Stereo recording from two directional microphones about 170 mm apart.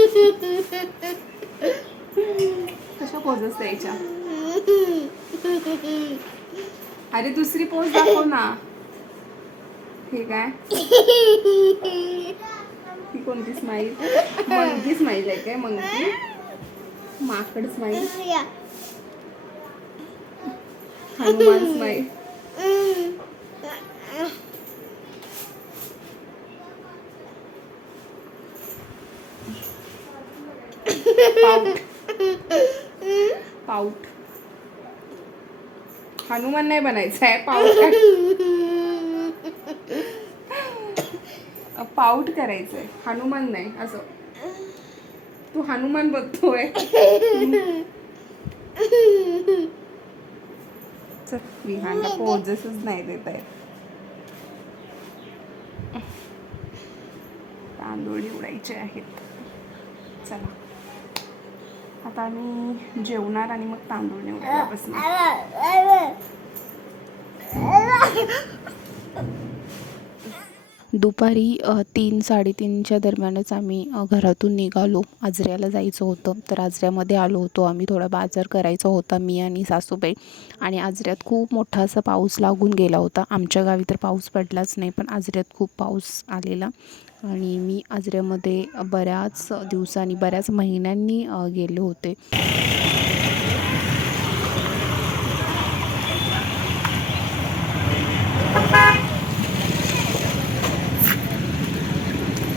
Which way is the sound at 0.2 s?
5° left (ahead or behind).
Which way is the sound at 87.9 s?
50° left (ahead or behind).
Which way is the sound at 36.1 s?
10° right (ahead or behind).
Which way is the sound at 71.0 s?
60° left (ahead or behind).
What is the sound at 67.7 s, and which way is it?
Babbling, centre (ahead or behind).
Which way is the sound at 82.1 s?
60° left (ahead or behind).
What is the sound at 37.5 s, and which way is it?
Baby cry, centre (ahead or behind).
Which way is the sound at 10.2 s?
15° right (ahead or behind).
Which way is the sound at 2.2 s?
10° right (ahead or behind).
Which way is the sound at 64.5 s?
5° left (ahead or behind).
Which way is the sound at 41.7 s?
15° right (ahead or behind).